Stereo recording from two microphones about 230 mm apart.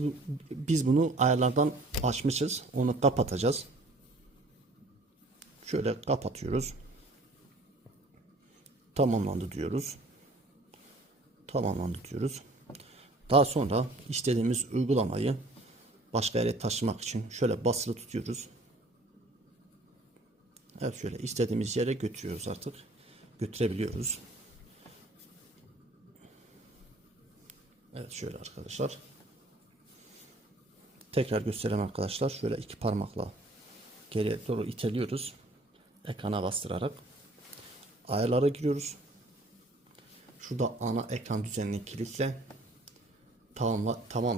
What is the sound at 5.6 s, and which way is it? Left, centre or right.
Speech, right.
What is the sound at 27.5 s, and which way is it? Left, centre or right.
Speech, right.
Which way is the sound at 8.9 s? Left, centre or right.
Right.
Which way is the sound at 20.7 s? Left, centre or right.
Right.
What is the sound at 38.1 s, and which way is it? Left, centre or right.
Speech, right.